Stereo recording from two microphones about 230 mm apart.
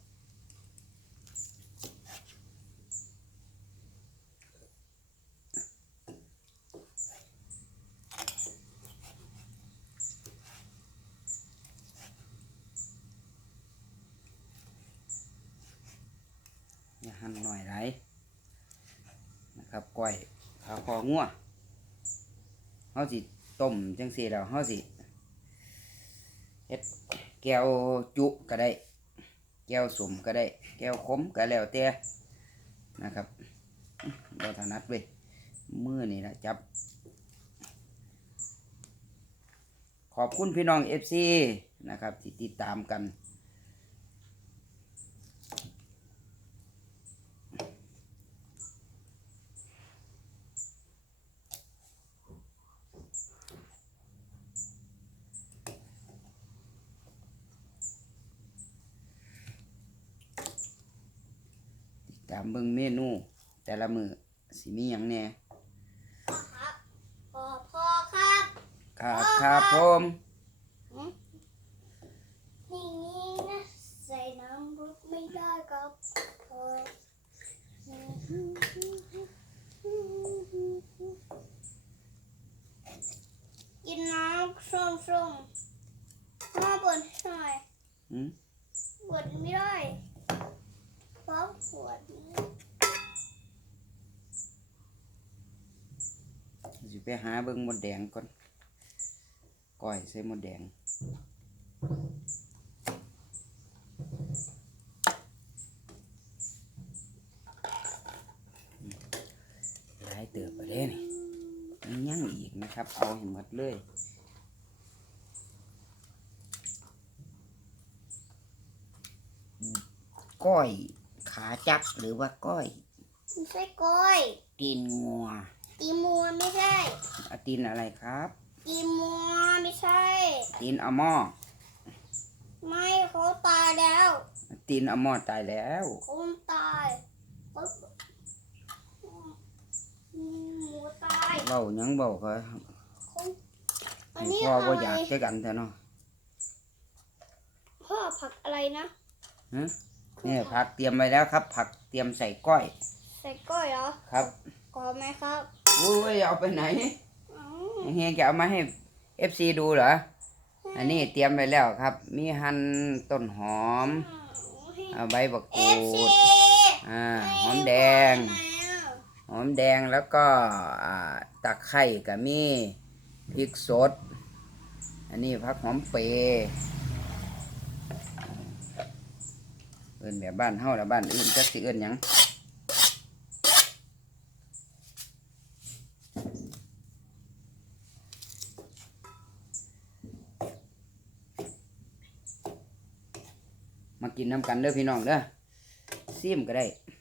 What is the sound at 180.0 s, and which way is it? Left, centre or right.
Cutlery, centre.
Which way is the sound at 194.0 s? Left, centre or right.
Centre.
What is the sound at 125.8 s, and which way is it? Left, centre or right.
Child singing, right.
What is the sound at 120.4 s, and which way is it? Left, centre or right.
Speech, centre.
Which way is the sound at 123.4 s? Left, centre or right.
Right.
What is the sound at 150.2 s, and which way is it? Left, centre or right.
A child's voice, centre.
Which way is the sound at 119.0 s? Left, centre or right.
Centre.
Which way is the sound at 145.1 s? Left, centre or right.
Centre.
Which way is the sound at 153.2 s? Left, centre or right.
Centre.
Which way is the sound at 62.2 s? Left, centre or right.
Centre.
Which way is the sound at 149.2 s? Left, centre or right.
Centre.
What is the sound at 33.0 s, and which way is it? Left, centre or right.
Speech, centre.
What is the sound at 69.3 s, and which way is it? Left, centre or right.
Speech, centre.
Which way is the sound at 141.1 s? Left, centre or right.
Centre.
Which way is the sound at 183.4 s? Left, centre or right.
Centre.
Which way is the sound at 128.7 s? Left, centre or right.
Right.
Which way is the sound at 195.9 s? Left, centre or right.
Centre.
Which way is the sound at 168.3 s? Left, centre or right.
Right.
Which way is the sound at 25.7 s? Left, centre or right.
Centre.